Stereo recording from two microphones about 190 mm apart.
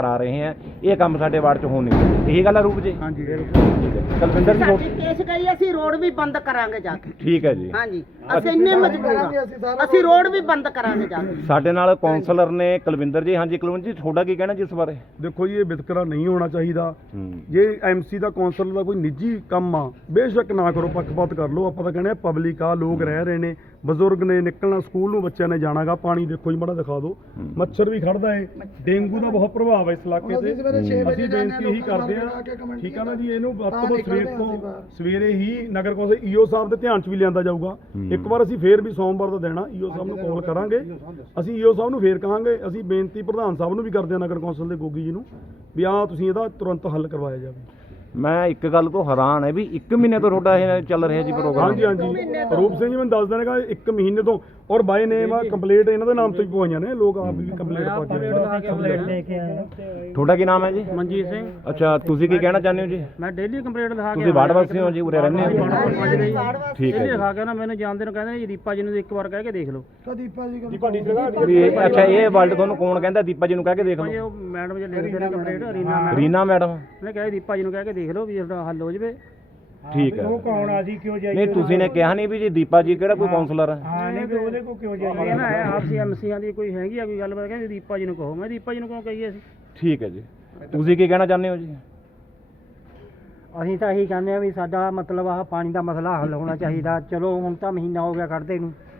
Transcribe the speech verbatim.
ਆ ਰਹੇ हैं ਇਹ ਕੰਮ ਸਾਡੇ ਵਾਰਡ ਚ ਹੋ ਨਹੀਂ ਇਹੀ ਗੱਲ ਹੈ ਰੂਪ ਜੀ ਹਾਂਜੀ ਕੁਲਵਿੰਦਰ ਜੀ ਕੇਸ ਕਰੀ ਅਸੀਂ ਰੋਡ ਵੀ ਬੰਦ ਕਰਾਂਗੇ ਜਾ ਕੇ ਠੀਕ ਹੈ ਜੀ ਹਾਂਜੀ ਅਸੀਂ ਇੰਨੇ ਮਜਬੂਰ ਹਾਂ ਅਸੀਂ ਰੋਡ ਵੀ ਬੰਦ ਕਰਾਂਗੇ ਜਾ ਕੇ ਸਾਡੇ ਨਾਲ ਕਾਉਂਸਲਰ ਨੇ ਕੁਲਵਿੰਦਰ ਜੀ ਹਾਂਜੀ ਕੁਲਵਿੰਦਰ ਜੀ ਤੁਹਾਡਾ ਕੀ ਕਹਿਣਾ ਜੀ ਇਸ ਬਾਰੇ ਦੇਖੋ ਜੀ ਇਹ ਵਿਤਕਰਾ ਨਹੀਂ ਹੋਣਾ ਚਾਹੀਦਾ ਜੇ ਐਮਸੀ ਦਾ ਕਾਉਂਸਲਰ ਦਾ ਕੋਈ ਨਿੱਜੀ ਕੰਮ ਆ ਬੇਸ਼ੱਕ ਨਾ ਕਰੋ ਪੱਖਪਾਤ ਕਰ ਲਓ ਆਪਾਂ ਤਾਂ ਕਹਿੰਦੇ ਪਬਲਿਕ ਆ ਲੋਕ ਰਹਿ ਰਹੇ ਨੇ ਬਜ਼ੁਰਗ ਨੇ ਨਿਕਲਣਾ ਸਕੂਲ ਨੂੰ ਬੱਚਿਆਂ ਨੇ ਜਾਣਾਗਾ ਪਾਣੀ ਦੇਖੋ ਜੀ ਮਾੜਾ ਦਿਖਾ ਦਿਓ ਮੱਛਰ ਵੀ ਖੜਦਾ ਹੈ ਡੇਂਗੂ ਦਾ ਬਹੁਤ ਪ੍ਰਭਾਵ ਹੈ ਇਸ ਇਲਾਕੇ ਤੇ ਅਸੀਂ ਬੇਨਤੀ ਇਹੀ ਕਰਦੇ ਹਾਂ ਠੀਕ ਆ ਨਾ ਜੀ ਇਹਨੂੰ ਵੱਧ ਤੋਂ ਵੱਧ ਸਵੇਰ ਤੋਂ ਸਵੇਰੇ ਹੀ ਨਗਰ ਕੌਂਸਲ ਈਓ ਸਾਹਿਬ ਦੇ ਧਿਆਨ 'ਚ ਵੀ ਲਿਆਂਦਾ ਜਾਊਗਾ ਇੱਕ ਵਾਰ ਅਸੀਂ ਫੇਰ ਵੀ ਸੋਮਵਾਰ ਦਾ ਦੇਣਾ ਈਓ ਸਾਹਿਬ ਨੂੰ ਕਾਲ ਕਰਾਂਗੇ ਅਸੀਂ ਈਓ ਸਾਹਿਬ ਨੂੰ ਫੇਰ ਕਹਾਂਗੇ ਅਸੀਂ ਬੇਨਤੀ ਪ੍ਰਧਾਨ ਸਾਹਿਬ ਨੂੰ ਵੀ ਕਰਦੇ ਹਾਂ ਨਗਰ ਕੌਂਸਲ ਦੇ ਗੋਗੀ ਜੀ ਨੂੰ ਵੀ ਆਹ ਤੁਸੀਂ ਇਹਦਾ ਤੁਰੰਤ ਹੱਲ ਕਰਵਾਇਆ ਜਾਵੇ ਮੈਂ ਇੱਕ ਗੱਲ ਤੋਂ ਹੈਰਾਨ ਹੈ ਵੀ ਇੱਕ ਮਹੀਨੇ ਤੋਂ ਤੁਹਾਡਾ ਇਹ ਚੱਲ ਰਿਹਾ ਜੀ ਪ੍ਰੋਗਰਾਮ ਹਾਂਜੀ ਹਾਂਜੀ ਰੂਪ ਸਿੰਘ ਜੀ ਮੈਨੂੰ ਦੱਸ ਦੇਣਗਾ ਇੱਕ ਮਹੀਨੇ ਤੋਂ ਔਰ ਬਾਈ ਨੇਮ ਆ ਕੰਪਲੀਟ ਇਹਨਾਂ ਦੇ ਨਾਮ ਤੋਂ ਹੀ ਪਵਾਈਆਂ ਨੇ ਲੋਕ ਆਪ ਵੀ ਕੰਪਲੀਟ ਪਾ ਕੇ ਤੁਹਾਡਾ ਕੀ ਨਾਮ ਹੈ ਜੀ ਮਨਜੀਤ ਸਿੰਘ ਅੱਛਾ ਤੁਸੀਂ ਕੀ ਕਹਿਣਾ ਚਾਹੁੰਦੇ ਹੋ ਜੀ ਮੈਂ ਡੇਲੀ ਕੰਪਲੀਟ ਲਿਖਾ ਕੇ ਤੁਸੀਂ ਵਾਰਡ ਵਾਸੀ ਹੋ ਜੀ ਉਰੇ ਰਹਿੰਦੇ ਹੋ ਠੀਕ ਹੈ ਲਿਖਾ ਕੇ ਨਾ ਮੈਨੂੰ ਜਾਣਦੇ ਨੂੰ ਕਹਿੰਦੇ ਜੀ ਦੀਪਾ ਜੀ ਨੂੰ ਇੱਕ ਵਾਰ ਕਹਿ ਕੇ ਦੇਖ ਲਓ ਦੀਪਾ ਜੀ ਦੀਪਾ ਜੀ ਅੱਛਾ ਇਹ ਵਰਲਡ ਤੁਹਾਨੂੰ ਕੌਣ ਕਹਿੰਦਾ ਦੀਪਾ ਜੀ ਨੂੰ ਕਹਿ ਕੇ ਦੇਖ ਲਓ ਉਹ ਮੈਡਮ ਜੀ ਲਿਖਦੇ ਨੇ complete Reena madam Reena madam ਨੇ ਕਿਹਾ ਦੀਪਾ ਜੀ ਨੂੰ ਕਹਿ ਕੇ ਦੇਖ ਲਓ ਵੀ ਤੁਹਾਡਾ ਹੱਲ ਹੋ ਜਾਵੇ ਠੀਕ ਹੈ ਉਹ ਕੌਣ ਆ ਜੀ ਕਿਉਂ ਜਾਈ ਨਹੀਂ ਤੁਸੀਂ ਨੇ ਕਿਹਾ ਨਹੀਂ ਵੀ ਜੀ ਦੀਪਾ ਜੀ ਕਿਹੜਾ ਕੋਈ ਕਾਉਂਸਲਰ ਹੈ ਹਾਂ ਨਹੀਂ ਵੀ ਉਹਦੇ ਕੋ ਕਿਉਂ ਜਾਈ ਇਹ ਨਾ ਆਪਸੀ ਐਮਸੀਆਂ ਦੀ ਕੋਈ ਹੈਗੀ ਆ ਕੋਈ ਗੱਲਬਾਤ ਕਹਿੰਦੇ ਦੀਪਾ ਜੀ ਨੂੰ ਕਹੋ ਮੈਂ ਦੀਪਾ ਜੀ ਨੂੰ ਕਿਉਂ ਕਹੀਏ ਅਸੀਂ ਠੀਕ ਹੈ ਜੀ ਤੁਸੀਂ ਕੀ ਕਹਿਣਾ ਚਾਹੁੰਦੇ ਹੋ ਜੀ ਅਸੀਂ ਤਾਂ ਇਹੀ ਕਹਿੰਦੇ ਆ ਵੀ ਸਾਡਾ ਮਤਲਬ ਆਹ ਪਾਣੀ ਦਾ ਮਸਲਾ ਹੱਲ ਹੋਣਾ ਚਾਹੀਦਾ ਚਲੋ ਹੁਣ ਤਾਂ ਮਹੀਨਾ ਹੋ ਗਿਆ ਕੱਢਦੇ ਨੂੰ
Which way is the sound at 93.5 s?
Centre (ahead or behind).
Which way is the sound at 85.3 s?
5° left (ahead or behind).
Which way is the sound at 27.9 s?
45° left (ahead or behind).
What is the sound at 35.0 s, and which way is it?
A man's voice, 65° left (ahead or behind).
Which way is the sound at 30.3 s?
35° left (ahead or behind).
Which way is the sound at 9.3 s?
35° right (ahead or behind).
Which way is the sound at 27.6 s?
25° left (ahead or behind).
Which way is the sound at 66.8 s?
Centre (ahead or behind).